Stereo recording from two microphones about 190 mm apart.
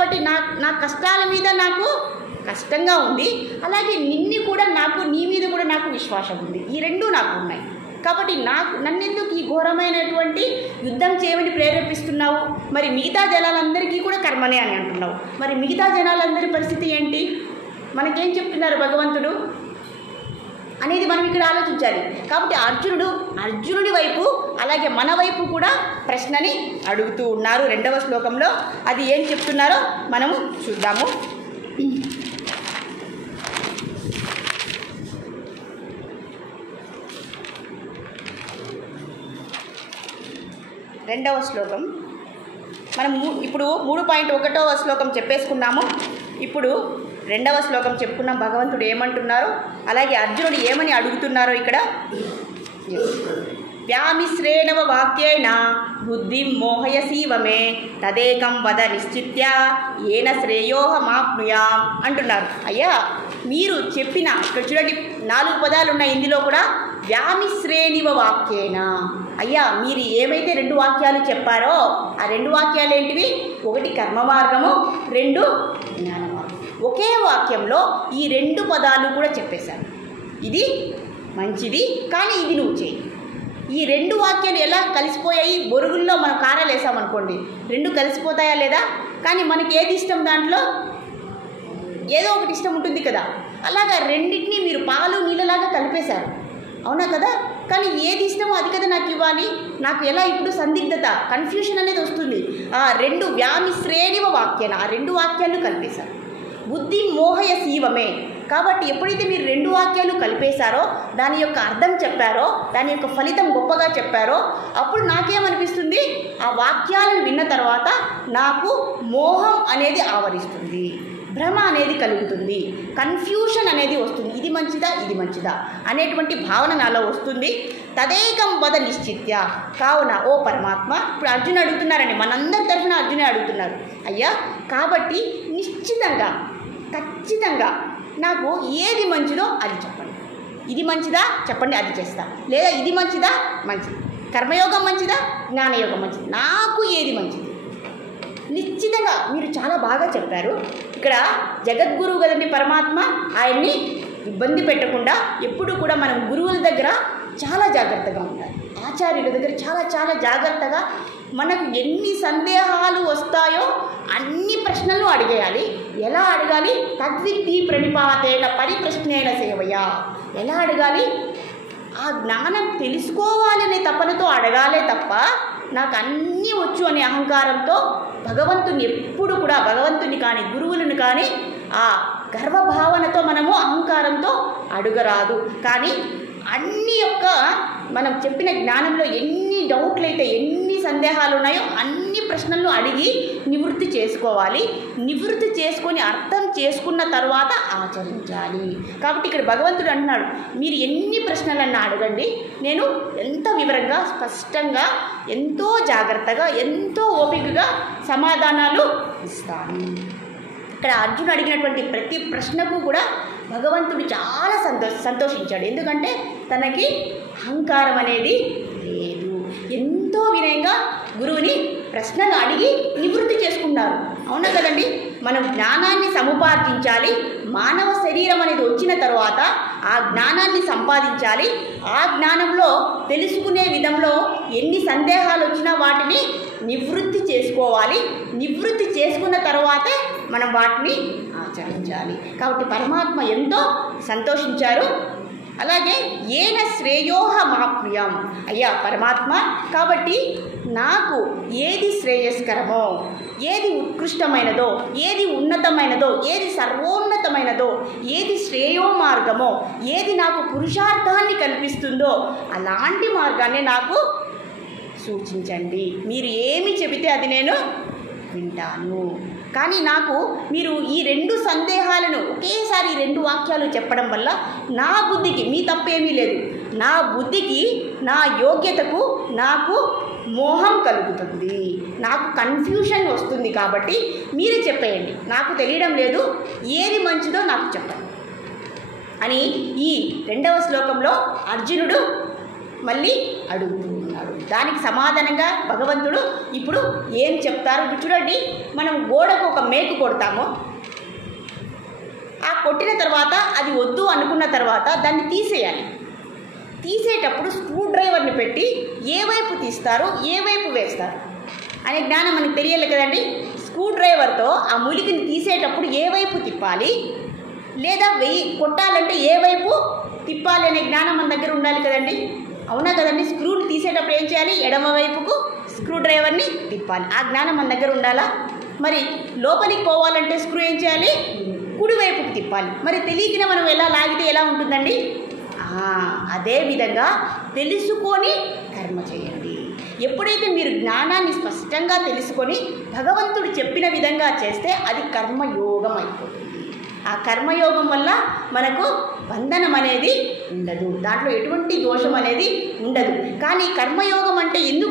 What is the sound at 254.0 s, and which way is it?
A woman's voice, 15° left (ahead or behind).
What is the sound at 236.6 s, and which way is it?
A woman's voice, 15° left (ahead or behind).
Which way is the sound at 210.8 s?
15° left (ahead or behind).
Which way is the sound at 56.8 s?
15° left (ahead or behind).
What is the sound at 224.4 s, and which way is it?
A woman's voice, 15° left (ahead or behind).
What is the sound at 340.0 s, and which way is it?
A woman's voice, 15° left (ahead or behind).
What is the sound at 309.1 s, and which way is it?
A woman's voice, 15° left (ahead or behind).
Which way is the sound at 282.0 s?
15° left (ahead or behind).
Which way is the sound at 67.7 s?
15° left (ahead or behind).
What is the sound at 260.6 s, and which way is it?
A woman's voice, 15° left (ahead or behind).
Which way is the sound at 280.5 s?
15° left (ahead or behind).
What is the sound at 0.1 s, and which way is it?
A woman's voice, 15° left (ahead or behind).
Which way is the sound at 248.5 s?
15° left (ahead or behind).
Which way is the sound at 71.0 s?
15° left (ahead or behind).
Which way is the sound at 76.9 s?
15° left (ahead or behind).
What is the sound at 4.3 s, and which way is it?
A woman's voice, 15° left (ahead or behind).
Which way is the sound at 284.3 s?
15° left (ahead or behind).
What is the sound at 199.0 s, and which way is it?
A woman's voice, 15° left (ahead or behind).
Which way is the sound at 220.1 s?
15° left (ahead or behind).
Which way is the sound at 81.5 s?
15° left (ahead or behind).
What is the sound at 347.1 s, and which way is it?
A woman's voice, 15° left (ahead or behind).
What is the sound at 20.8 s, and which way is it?
A woman's voice, 15° left (ahead or behind).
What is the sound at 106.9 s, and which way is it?
A woman's voice, 15° left (ahead or behind).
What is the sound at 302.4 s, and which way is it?
A woman's voice, 15° left (ahead or behind).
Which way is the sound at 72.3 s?
15° left (ahead or behind).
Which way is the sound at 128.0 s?
15° left (ahead or behind).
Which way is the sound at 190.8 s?
15° left (ahead or behind).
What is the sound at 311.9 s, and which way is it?
A woman's voice, 15° left (ahead or behind).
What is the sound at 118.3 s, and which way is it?
A woman's voice, 15° left (ahead or behind).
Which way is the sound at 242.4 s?
15° left (ahead or behind).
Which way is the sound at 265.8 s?
10° left (ahead or behind).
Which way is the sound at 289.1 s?
15° left (ahead or behind).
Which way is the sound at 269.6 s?
15° left (ahead or behind).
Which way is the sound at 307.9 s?
15° left (ahead or behind).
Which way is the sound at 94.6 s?
15° left (ahead or behind).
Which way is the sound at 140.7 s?
10° left (ahead or behind).